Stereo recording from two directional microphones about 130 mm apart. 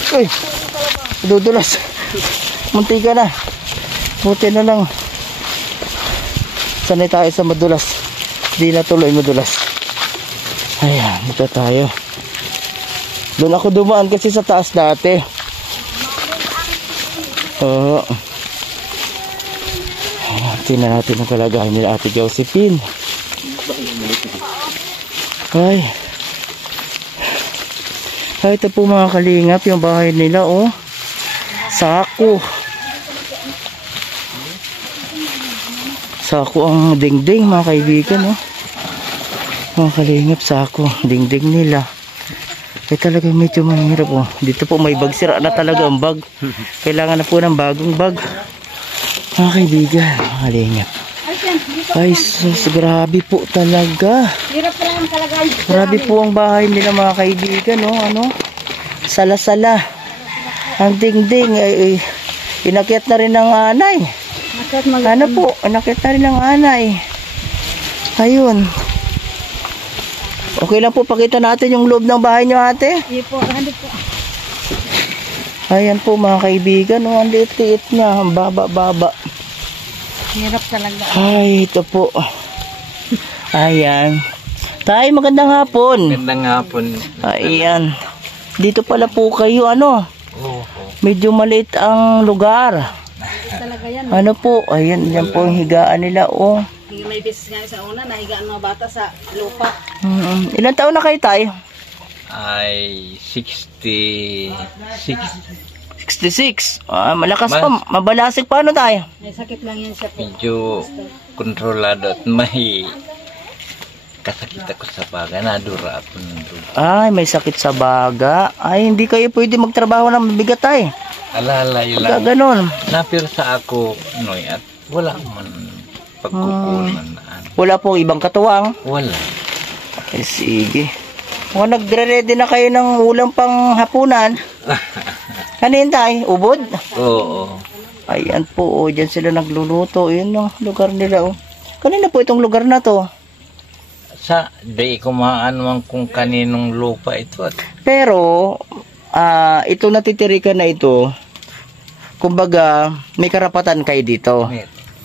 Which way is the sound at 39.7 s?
50° right (ahead or behind).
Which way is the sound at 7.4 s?
15° right (ahead or behind).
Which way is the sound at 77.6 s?
40° right (ahead or behind).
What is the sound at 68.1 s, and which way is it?
Speech, 25° right (ahead or behind).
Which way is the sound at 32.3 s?
20° right (ahead or behind).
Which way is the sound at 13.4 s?
35° right (ahead or behind).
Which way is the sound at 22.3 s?
45° right (ahead or behind).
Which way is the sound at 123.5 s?
5° left (ahead or behind).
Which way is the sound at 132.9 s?
15° right (ahead or behind).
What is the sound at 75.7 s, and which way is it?
Frying, 25° right (ahead or behind).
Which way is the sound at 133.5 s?
15° right (ahead or behind).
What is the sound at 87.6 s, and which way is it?
Speech, 40° right (ahead or behind).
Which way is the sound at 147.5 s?
25° right (ahead or behind).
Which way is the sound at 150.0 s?
50° right (ahead or behind).